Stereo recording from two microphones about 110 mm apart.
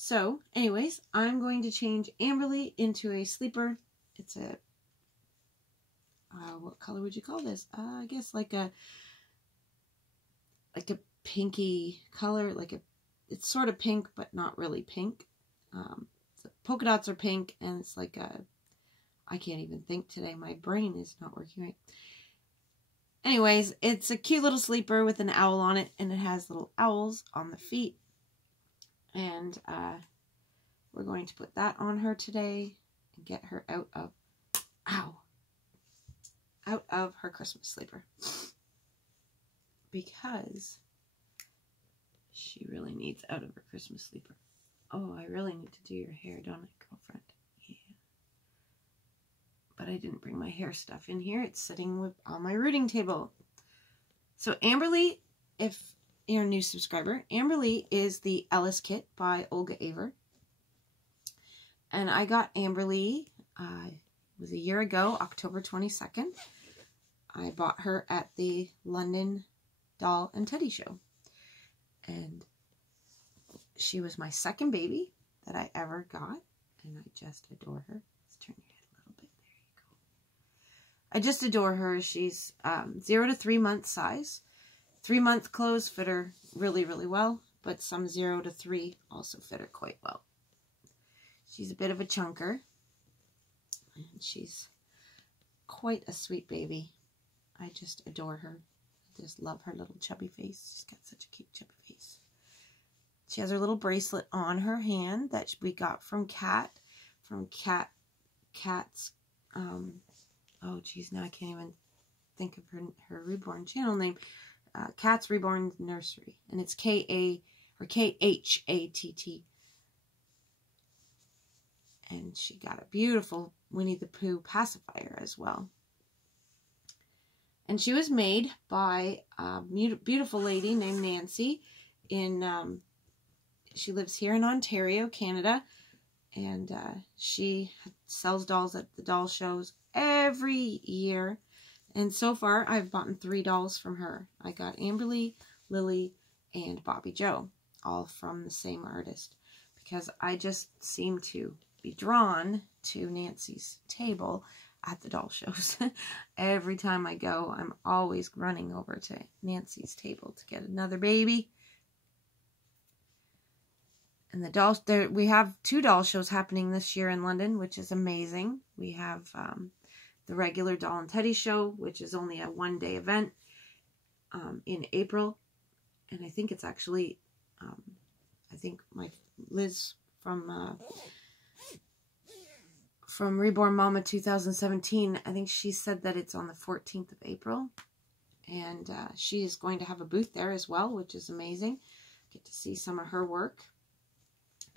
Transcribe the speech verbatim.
So, anyways, I'm going to change Amberly into a sleeper. It's a, uh, what color would you call this? Uh, I guess like a, like a pinky color, like a, it's sort of pink, but not really pink. Um, the polka dots are pink, and it's like a, I can't even think today. My brain is not working right. Anyways, it's a cute little sleeper with an owl on it, and it has little owls on the feet. And uh, we're going to put that on her today and get her out of, ow, out of her Christmas sleeper. Because she really needs out of her Christmas sleeper. Oh, I really need to do your hair, don't I, girlfriend? Yeah. But I didn't bring my hair stuff in here. It's sitting with, on my rooting table. So Amberly, if you're a new subscriber, Amberly is the Ellis kit by Olga Aver. And I got Amberly, uh, it was a year ago, October twenty-second. I bought her at the London Doll and Teddy Show. And she was my second baby that I ever got. And I just adore her. Let's turn your head a little bit. There you go. I just adore her. She's um, zero to three months size. Three month clothes fit her really, really well. But some zero to three also fit her quite well. She's a bit of a chunker. And she's quite a sweet baby. I just adore her. I just love her little chubby face. She's got such a cute chubby face. She has her little bracelet on her hand that we got from Kat. From Kat. Kat's. Um, oh, geez, now I can't even think of her, her Reborn channel name. Uh, Kat's Reborn Nursery. And it's K A or K H A T T. And she got a beautiful Winnie the Pooh pacifier as well. And she was made by a beautiful lady named Nancy. In um, she lives here in Ontario, Canada. And uh, she sells dolls at the doll shows every year. And so far, I've bought three dolls from her. I got Amberly, Lily, and Bobby Joe. All from the same artist. Because I just seem to be drawn to Nancy's table at the doll shows. Every time I go, I'm always running over to Nancy's table to get another baby. And the dolls, there we have two doll shows happening this year in London, which is amazing. We have um, the regular Doll and Teddy show, which is only a one-day event um, in April. And I think it's actually, um, I think my Liz from... Uh, From Reborn Mama two thousand seventeen, I think she said that it's on the fourteenth of April. And uh, she is going to have a booth there as well, which is amazing. Get to see some of her work.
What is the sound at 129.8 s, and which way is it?
Speech, 40° left (ahead or behind).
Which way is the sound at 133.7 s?
45° left (ahead or behind).